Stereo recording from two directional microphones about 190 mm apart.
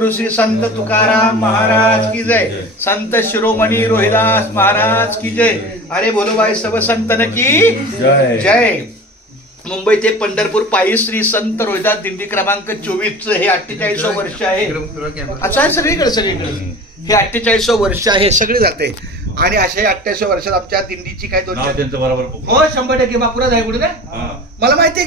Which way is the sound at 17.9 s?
20° right (ahead or behind).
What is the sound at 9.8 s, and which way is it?
A man's voice, 5° left (ahead or behind).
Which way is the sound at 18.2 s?
40° right (ahead or behind).